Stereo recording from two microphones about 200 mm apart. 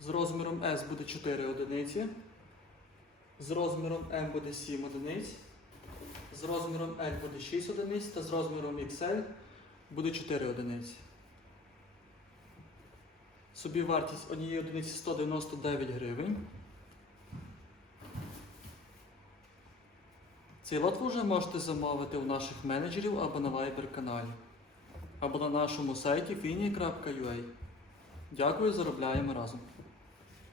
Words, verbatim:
З розміром S буде чотири одиниці. З розміром M буде сім одиниць. З розміром L буде шість одиниць. Та з розміром ікс ель буде чотири одиниці. Собівартість однієї одиниці сто дев'яносто дев'ять гривень. Цей лот ви вже можете замовити у наших менеджерів або на Viber-каналі, або на нашому сайті фіні крапка ю а. Дякую, заробляємо разом!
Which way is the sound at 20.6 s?
30° left (ahead or behind).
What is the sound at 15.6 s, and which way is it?
A man's voice, 30° left (ahead or behind).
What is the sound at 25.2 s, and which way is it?
A man's voice, 30° left (ahead or behind).